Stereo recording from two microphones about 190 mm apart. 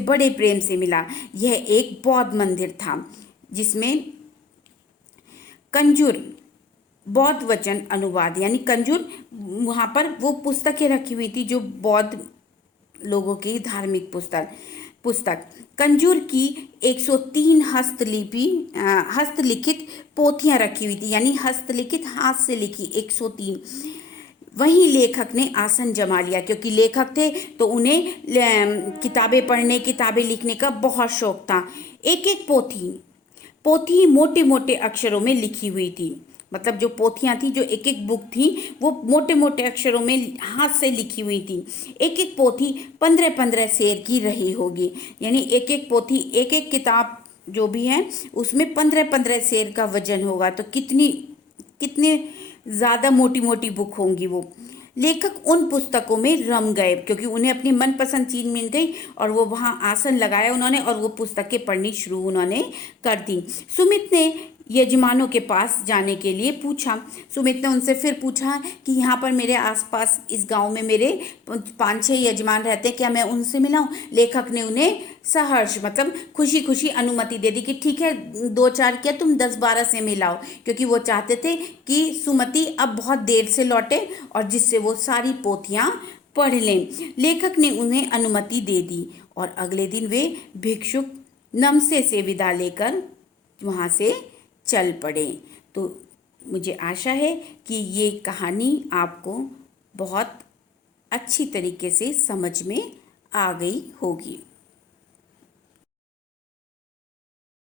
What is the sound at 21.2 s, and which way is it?
A woman's voice, 20° left (ahead or behind).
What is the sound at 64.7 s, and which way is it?
A woman's voice, 15° left (ahead or behind).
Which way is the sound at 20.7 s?
65° left (ahead or behind).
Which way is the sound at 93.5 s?
20° left (ahead or behind).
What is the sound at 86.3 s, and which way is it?
A woman's voice, 20° left (ahead or behind).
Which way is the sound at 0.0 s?
20° left (ahead or behind).